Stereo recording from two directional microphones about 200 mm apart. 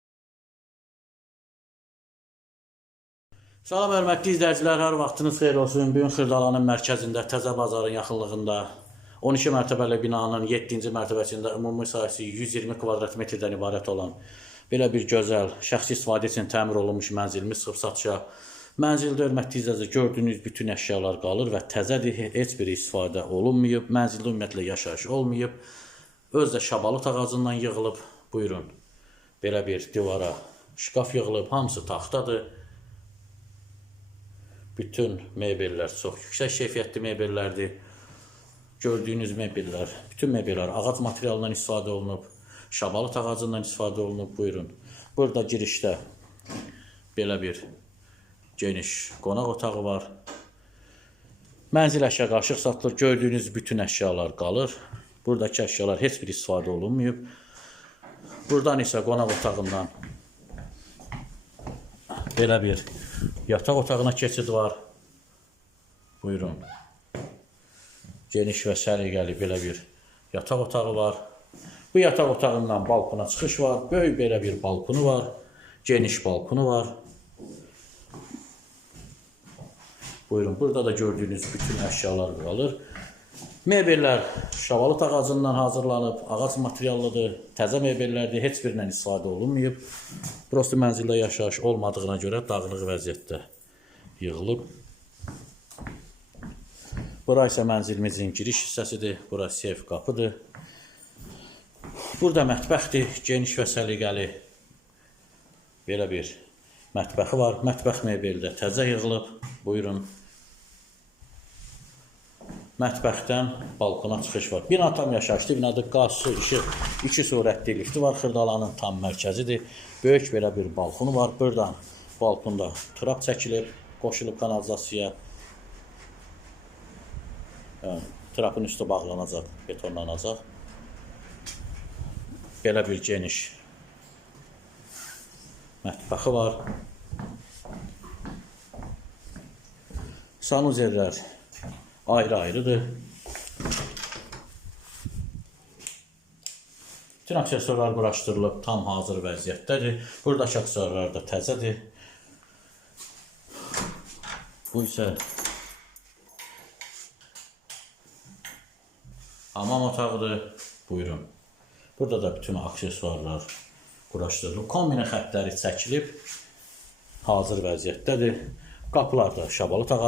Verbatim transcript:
Salam hörmətli izləyicilər, hər vaxtınız xeyir olsun. Bugün Xırdalanın mərkəzində, Təzə Bazarın yaxınlığında on iki mərtəbəli binanın yeddinci mərtəbəsində ümumi sayısı yüz iyirmi kvadrat metrdən ibarət olan belə bir gözəl, şəxsi istifadə üçün təmir olunmuş mənzilimiz çıxıb satışa. Mənzildə hörmətli izləyicilər, gördüyünüz bütün əşyalar qalır və təzədir, heç bir istifadə olunmayıb. Mənzildə ümumiyyətlə yaşayış olmayıb. Öz də şabalıt ağacından yığılıb. Buyurun, belə bir divara şkaf yığılıb, hamısı taxtadır. Bütün mebellər çox yüksək keyfiyyətli mebellərdir. Gördüyünüz mebellər, bütün mebellər ağac materialından istifadə olunub, şabalıt ağacından istifadə olunub. Buyurun. Burada girişdə belə bir geniş qonaq otağı var. Mənzil əşya qarışıq satılır. Gördüyünüz bütün əşyalar qalır. Buradakı əşyalar heç bir istifadə olunmayıb. Buradan isə qonaq otağından belə bir yataq otağına keçid var. Buyurun. Geniş və səliqəli belə bir yataq otağı var. Bu yataq otağından balkona çıxış var. Böyük belə bir balkonu var. Geniş balkonu var. Buyurun. Burada da gördüyünüz bütün əşyalar qalır. Mebellər şabalıt ağacından hazırlanıb, ağac materiallıdır, təzə mebellərdir, heç birindən istifadə olunmayıb. Burası mənzildə yaşayış olmadığına görə dağınıq vəziyyətdə yığılıb. Bura isə mənzilimizin giriş hissəsidir, bura seyf qapıdır. Burada mətbəxdir, geniş və səliqəli belə bir mətbəxi var. Mətbəx mebeli də təzə yığılıb. Buyurun. Mətbəxdən balkona çıxış var. Bina tam yaşayışlı binadır. Qaz, su, işıq, iki surətli lifti var. Xırdalanın tam mərkəzidir. Böyük belə bir balkonu var. Buradan balkonda turap çəkilib, qoşulub kanalizasiyaya. Yəni, trapın üstü bağlanacaq, betonlanacaq. Belə bir geniş mətbəxi var. Sanuzerlər ayrı-ayrıdır. Bütün aksesuarlar quraşdırılıb, tam hazır vəziyyətdədir. Buradakı aksesuarlar da təzədir. Bu isə hamam otağıdır. Buyurun. Burada da bütün aksesuarlar quraşdırılıb. Kombinə xəttləri çəkilib, hazır vəziyyətdədir. Qapılar da şabalıt ağacı.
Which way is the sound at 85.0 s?
10° left (ahead or behind).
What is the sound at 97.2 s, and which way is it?
Speech, 20° left (ahead or behind).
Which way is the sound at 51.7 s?
5° left (ahead or behind).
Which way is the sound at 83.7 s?
15° left (ahead or behind).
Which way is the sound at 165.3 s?
10° left (ahead or behind).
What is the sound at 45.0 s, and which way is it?
Speech, 15° left (ahead or behind).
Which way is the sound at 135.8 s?
10° left (ahead or behind).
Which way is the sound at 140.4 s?
20° left (ahead or behind).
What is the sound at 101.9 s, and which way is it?
Speech, 10° left (ahead or behind).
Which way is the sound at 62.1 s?
25° left (ahead or behind).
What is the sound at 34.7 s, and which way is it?
Speech, 5° left (ahead or behind).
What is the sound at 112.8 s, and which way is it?
Speech, 5° left (ahead or behind).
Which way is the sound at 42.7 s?
5° left (ahead or behind).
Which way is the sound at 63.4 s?
10° left (ahead or behind).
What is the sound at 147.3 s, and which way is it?
Speech, 5° left (ahead or behind).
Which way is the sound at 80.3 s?
10° left (ahead or behind).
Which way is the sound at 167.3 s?
20° left (ahead or behind).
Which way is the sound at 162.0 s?
Centre (ahead or behind).